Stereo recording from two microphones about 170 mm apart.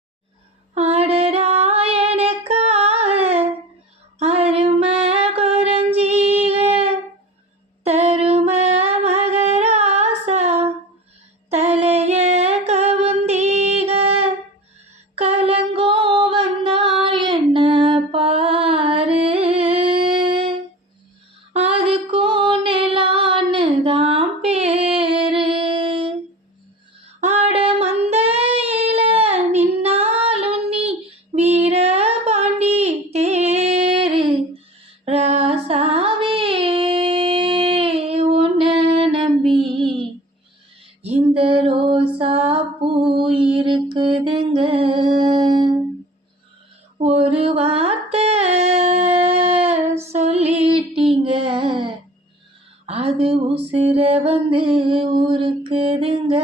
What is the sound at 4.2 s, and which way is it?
Female singing, 35° right (ahead or behind).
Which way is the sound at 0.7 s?
40° right (ahead or behind).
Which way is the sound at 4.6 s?
35° right (ahead or behind).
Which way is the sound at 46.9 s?
35° right (ahead or behind).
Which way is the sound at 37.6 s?
35° right (ahead or behind).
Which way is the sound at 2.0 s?
35° right (ahead or behind).